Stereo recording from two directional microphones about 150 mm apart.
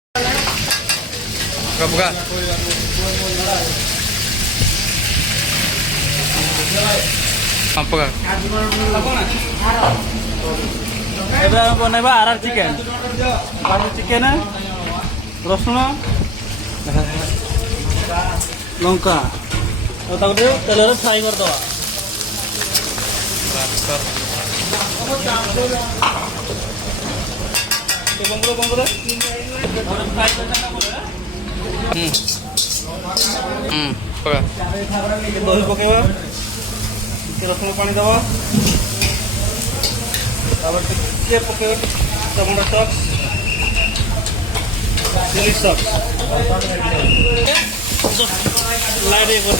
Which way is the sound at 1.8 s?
Centre (ahead or behind).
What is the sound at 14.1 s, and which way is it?
Speech, 20° left (ahead or behind).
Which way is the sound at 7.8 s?
5° right (ahead or behind).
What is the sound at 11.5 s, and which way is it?
Speech, 15° left (ahead or behind).